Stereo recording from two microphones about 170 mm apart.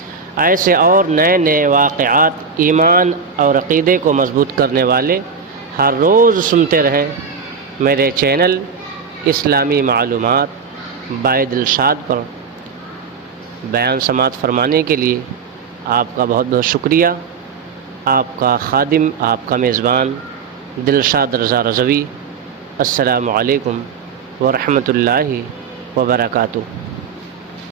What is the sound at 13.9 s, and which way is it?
Speech, 55° right (ahead or behind).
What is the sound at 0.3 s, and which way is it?
Speech, 55° right (ahead or behind).